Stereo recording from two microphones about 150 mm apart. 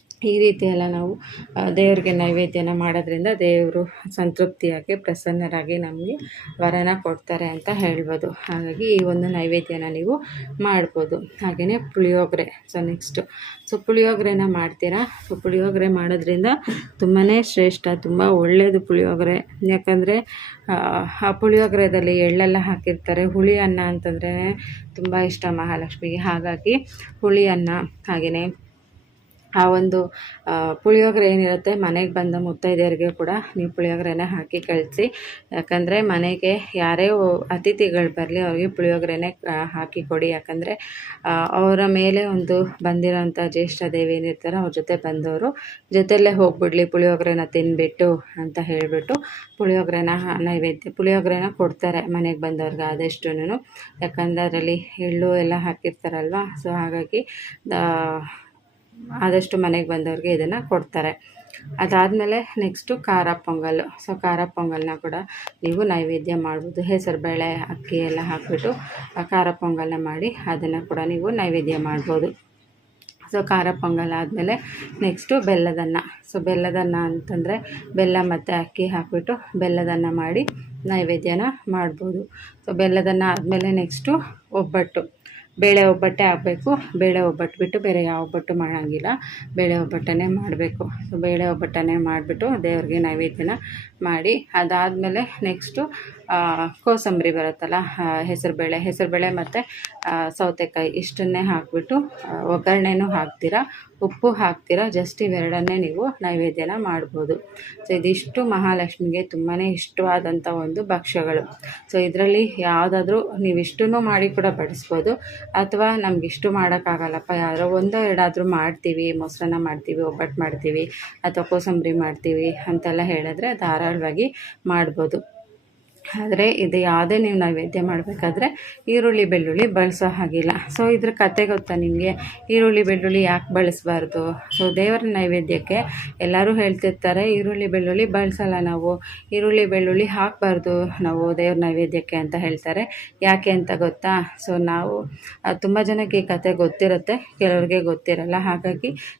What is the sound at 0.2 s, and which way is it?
Speech, 30° right (ahead or behind).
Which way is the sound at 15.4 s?
45° right (ahead or behind).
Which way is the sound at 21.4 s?
25° right (ahead or behind).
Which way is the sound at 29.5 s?
25° right (ahead or behind).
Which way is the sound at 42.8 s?
15° right (ahead or behind).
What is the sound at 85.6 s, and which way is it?
A woman's voice, 25° right (ahead or behind).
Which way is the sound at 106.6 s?
20° right (ahead or behind).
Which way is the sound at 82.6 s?
5° right (ahead or behind).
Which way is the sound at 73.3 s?
15° right (ahead or behind).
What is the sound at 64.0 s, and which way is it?
A woman's voice, 15° right (ahead or behind).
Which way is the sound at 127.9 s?
15° right (ahead or behind).